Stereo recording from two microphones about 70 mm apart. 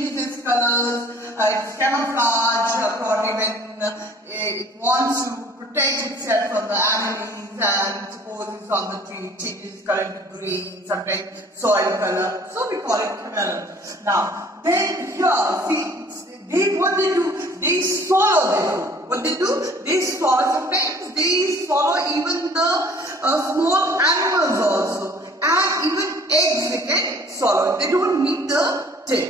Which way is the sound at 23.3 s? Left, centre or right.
Right.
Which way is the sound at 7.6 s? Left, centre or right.
Right.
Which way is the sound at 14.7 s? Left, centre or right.
Right.